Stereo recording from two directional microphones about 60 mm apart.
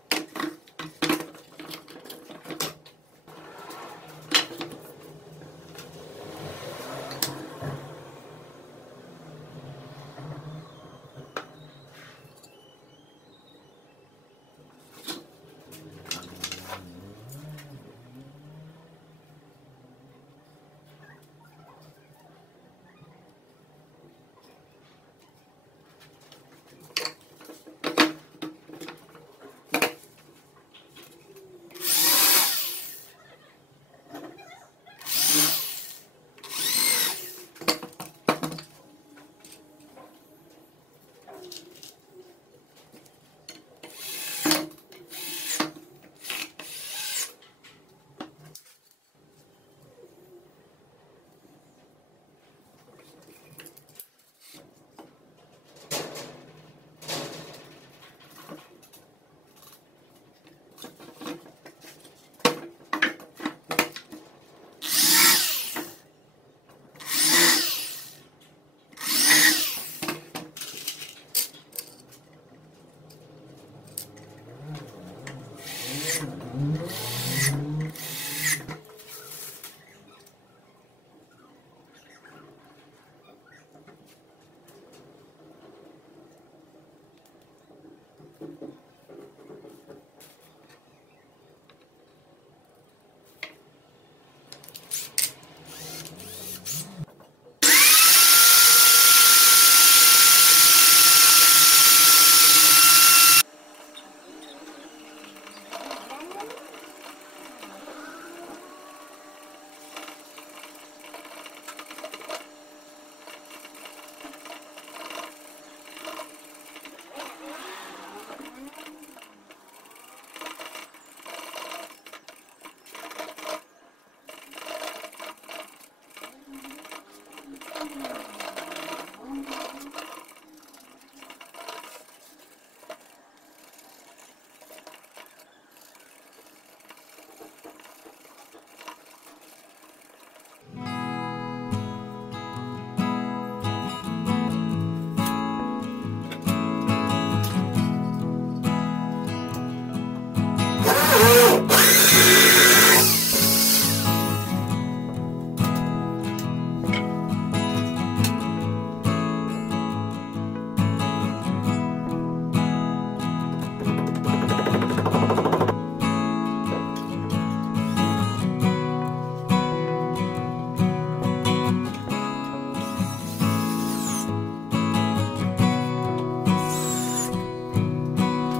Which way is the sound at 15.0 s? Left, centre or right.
Centre.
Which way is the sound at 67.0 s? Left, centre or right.
Centre.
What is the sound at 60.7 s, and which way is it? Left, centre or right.
Sewing machine, centre.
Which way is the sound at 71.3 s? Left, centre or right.
Centre.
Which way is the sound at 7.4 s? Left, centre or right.
Centre.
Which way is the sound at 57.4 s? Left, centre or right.
Left.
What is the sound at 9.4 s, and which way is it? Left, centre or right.
Vehicle, left.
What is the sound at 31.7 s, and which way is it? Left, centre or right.
Drill, left.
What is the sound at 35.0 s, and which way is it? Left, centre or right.
Drill, centre.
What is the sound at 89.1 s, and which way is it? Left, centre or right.
Wild animals, left.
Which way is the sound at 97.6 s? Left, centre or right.
Centre.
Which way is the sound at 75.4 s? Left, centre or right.
Centre.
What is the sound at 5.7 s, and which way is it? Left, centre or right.
Vehicle, left.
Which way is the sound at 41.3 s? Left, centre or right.
Left.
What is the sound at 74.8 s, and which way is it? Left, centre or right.
Pigeon, centre.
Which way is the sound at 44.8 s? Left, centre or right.
Left.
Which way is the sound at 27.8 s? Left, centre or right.
Centre.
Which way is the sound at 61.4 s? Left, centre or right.
Centre.